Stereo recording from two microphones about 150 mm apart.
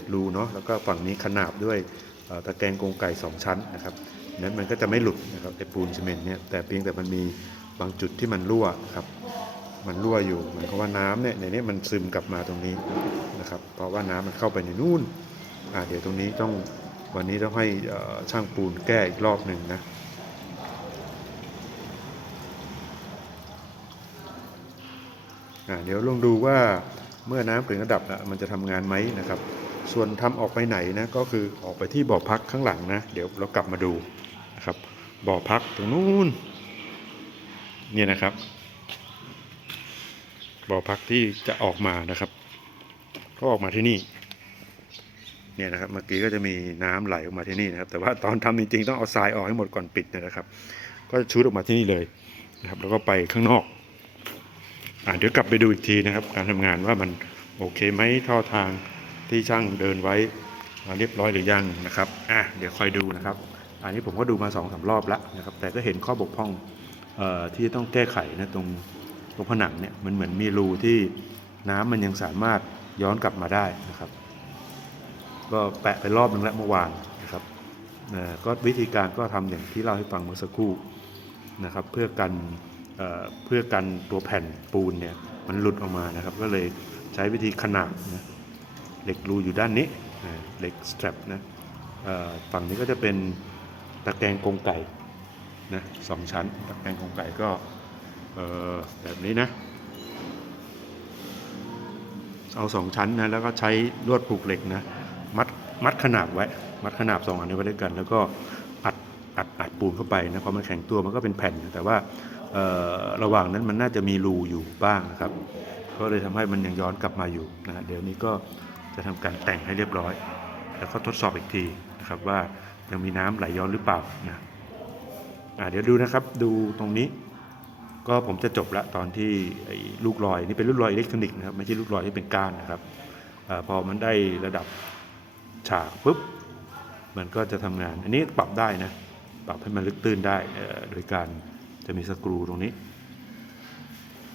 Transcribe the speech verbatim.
รูเนาะแล้วก็ฝั่งนี้ขนาบด้วยตะแกรงกรงไก่สองชั้นนะครับนั้นมันก็จะไม่หลุดนะครับไอ้ปูนซีเมนต์เนี่ยแต่เพียงแต่มันมีบางจุดที่มันรั่วครับมันรั่วอยู่เหมือนกับว่าน้ำเนี่ยในนี้มันซึมกลับมาตรงนี้นะครับเพราะว่าน้ำมันเข้าไปในนู่นอ่าเดี๋ยวตรงนี้ต้องวันนี้ต้องให้ช่างปูนแก้อีกรอบหนึ่งนะอ่าเดี๋ยวลองดูว่าเมื่อน้ำถึงระดับนะมันจะทำงานไหมนะครับส่วนทำออกไปไหนนะก็คือออกไปที่บ่อพักข้างหลังนะเดี๋ยวเรากลับมาดูนะครับบ่อพักตรงนู้นเนี่ยนะครับบ่อพักที่จะออกมานะครับก็ออกมาที่นี่เนี่ยนะครับเมื่อกี้ก็จะมีน้ำไหลออกมาที่นี่นะครับแต่ว่าตอนทำจริงๆต้องเอาทรายออกให้หมดก่อนปิดนะครับก็ชุดออกมาที่นี่เลยนะครับแล้วก็ไปข้างนอกอ่าเดี๋ยวกลับไปดูอีกทีนะครับการทำงานว่ามันโอเคไหมท่อทางที่ช่างเดินไว้เรียบร้อยหรือยังนะครับอ่ะเดี๋ยวคอยดูนะครับอันนี้ผมก็ดูมาสองสามรอบแล้วนะครับแต่ก็เห็นข้อบกพร่องเอ่อที่ต้องแก้ไขนะตรงตรงผนังเนี่ยมันเหมือนมีรูที่น้ำมันยังสามารถย้อนกลับมาได้นะครับก็แปะไปรอบนึงแล้วเมื่อวานนะครับเอ่อก็วิธีการก็ทำอย่างที่เล่าให้ฟังเมื่อสักครู่นะครับเพื่อกันเอ่อเพื่อกันตัวแผ่นปูนเนี่ยมันหลุดออกมานะครับก็เลยใช้วิธีขนาบนะเหล็กรูอยู่ด้านนี้เหล็กสแตรปนะฝั่งนี้ก็จะเป็นตะแกรงกรงไก่นะสองชั้นตะแกรงกรงไก่ก็แบบนี้นะเอาสองชั้นนะแล้วก็ใช้ลวดผูกเหล็กนะมัดมัดขนาบไว้มัดขนาบสองอันนี้ไว้ด้วยกันแล้วก็อัดอัดอัดปูนเข้าไปนะพอมันแข็งตัวมันก็เป็นแผ่นแต่ว่าระหว่างนั้นมันน่าจะมีรูอยู่บ้างนะครับก็เลยทำให้มันยังย้อนกลับมาอยู่นะเดี๋ยวนี้ก็จะทำการแต่งให้เรียบร้อยแล้วก็ทดสอบอีกทีนะครับว่ายังมีน้ำไหลย้อนหรือเปล่านะอ่าเดี๋ยวดูนะครับดูตรงนี้ก็ผมจะจบละตอนที่ลูกลอยนี่เป็นลูกลอยอิเล็กทรอนิกส์นะครับไม่ใช่ลูกลอยที่เป็นก้านนะครับอ่าพอมันได้ระดับฉากปุ๊บมันก็จะทำงานอันนี้ปรับได้นะปรับให้มันลึกตื้นได้โดยการจะมีสกรูตรงนี้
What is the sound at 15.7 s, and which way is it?
Speech, 20° left (ahead or behind).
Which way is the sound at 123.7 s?
15° left (ahead or behind).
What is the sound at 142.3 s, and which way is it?
Speech, centre (ahead or behind).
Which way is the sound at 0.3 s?
15° left (ahead or behind).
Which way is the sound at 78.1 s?
20° left (ahead or behind).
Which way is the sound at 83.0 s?
15° left (ahead or behind).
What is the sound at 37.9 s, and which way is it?
Speech, 25° left (ahead or behind).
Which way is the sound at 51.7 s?
40° left (ahead or behind).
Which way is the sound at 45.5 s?
20° left (ahead or behind).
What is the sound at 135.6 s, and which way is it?
Speech, 15° left (ahead or behind).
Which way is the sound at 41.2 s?
25° left (ahead or behind).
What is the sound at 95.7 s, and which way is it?
Speech, 10° left (ahead or behind).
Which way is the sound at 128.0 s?
15° left (ahead or behind).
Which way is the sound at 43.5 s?
35° left (ahead or behind).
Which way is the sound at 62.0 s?
15° left (ahead or behind).